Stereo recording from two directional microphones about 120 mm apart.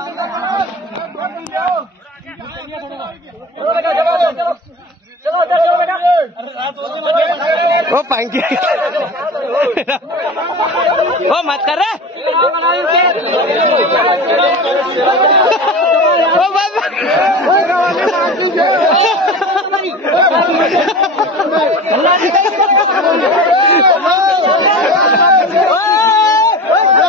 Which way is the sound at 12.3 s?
45° right (ahead or behind).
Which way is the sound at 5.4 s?
35° right (ahead or behind).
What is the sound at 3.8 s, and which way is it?
Chatter, 35° right (ahead or behind).